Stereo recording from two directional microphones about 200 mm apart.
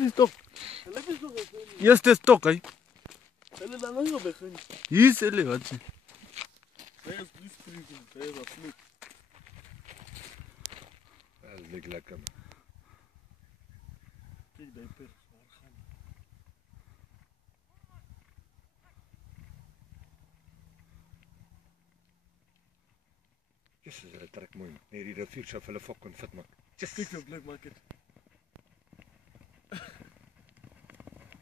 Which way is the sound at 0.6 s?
30° right (ahead or behind).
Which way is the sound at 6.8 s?
40° right (ahead or behind).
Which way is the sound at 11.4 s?
40° right (ahead or behind).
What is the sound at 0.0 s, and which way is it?
Speech, 20° left (ahead or behind).